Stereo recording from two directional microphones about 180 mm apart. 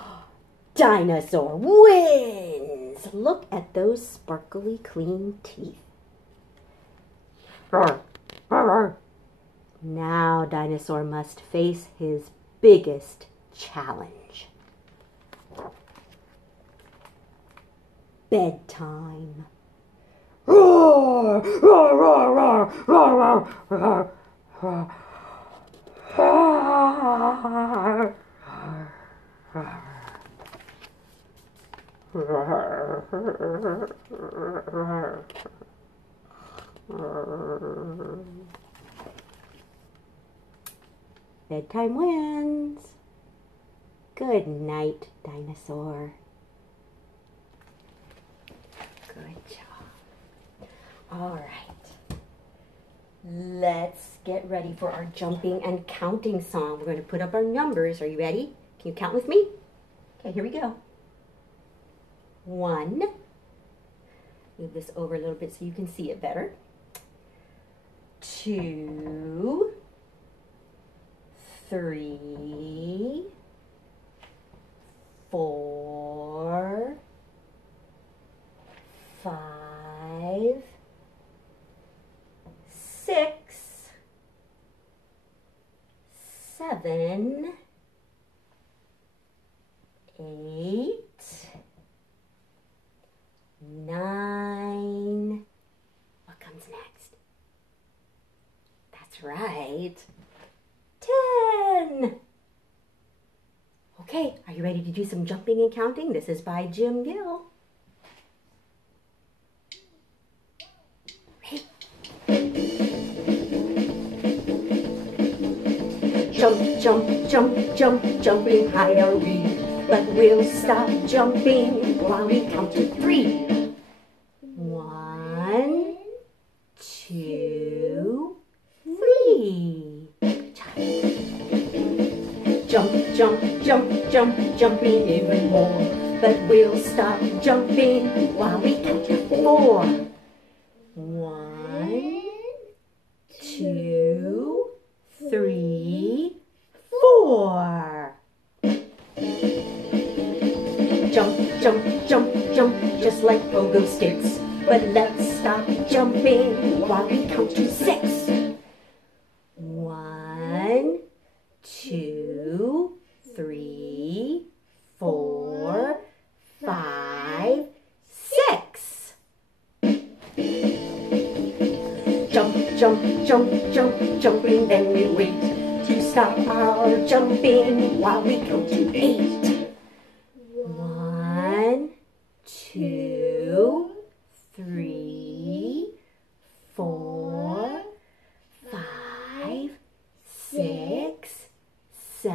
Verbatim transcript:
Dinosaur wins! Look at those sparkly clean teeth. Now Dinosaur must face his biggest challenge. Bedtime. Roar, roar, roar, roar, roar, roar, roar, roar, roar. Bedtime wins. Good night, Dinosaur. Good job. All right. Let's get ready for our jumping and counting song. We're going to put up our numbers. Are you ready? Can you count with me? Okay, here we go. One. Move this over a little bit so you can see it better. Two. Three. Four. Five. Six. Seven. Eight. Nine. What comes next? That's right. Ten. Okay, are you ready to do some jumping and counting? This is by Jim Gill. Jump, jump, jump, jump, jumping high are we, but we'll stop jumping while we count to three. One, two, three. Good job. Jump, jump, jump, jump, jumping even more, but we'll stop jumping while we count to four. One, two, three, four. Jump, jump, jump, jump, just like pogo sticks, but let's stop jumping while we count to six. One, two, three, four, five, six. Jump, jump, jump, jump, jumping, then we wait to stop our jumping while we count to eight. One, two, three, four, five, six,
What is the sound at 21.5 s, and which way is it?
Speech, 20° left (ahead or behind).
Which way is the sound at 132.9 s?
50° left (ahead or behind).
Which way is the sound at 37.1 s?
20° left (ahead or behind).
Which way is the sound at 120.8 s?
50° left (ahead or behind).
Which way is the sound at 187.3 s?
50° left (ahead or behind).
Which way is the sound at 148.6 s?
50° left (ahead or behind).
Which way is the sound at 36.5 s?
30° left (ahead or behind).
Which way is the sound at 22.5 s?
Centre (ahead or behind).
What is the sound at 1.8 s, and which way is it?
A child's voice, 25° left (ahead or behind).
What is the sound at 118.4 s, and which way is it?
Speech, 50° left (ahead or behind).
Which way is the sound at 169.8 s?
50° left (ahead or behind).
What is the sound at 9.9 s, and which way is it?
Speech, 15° left (ahead or behind).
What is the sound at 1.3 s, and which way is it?
A woman's voice, 5° left (ahead or behind).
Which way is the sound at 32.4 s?
25° left (ahead or behind).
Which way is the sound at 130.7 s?
50° left (ahead or behind).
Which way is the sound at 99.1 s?
Centre (ahead or behind).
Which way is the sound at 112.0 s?
50° left (ahead or behind).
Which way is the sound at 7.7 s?
15° left (ahead or behind).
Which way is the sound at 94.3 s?
5° right (ahead or behind).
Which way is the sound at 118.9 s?
50° left (ahead or behind).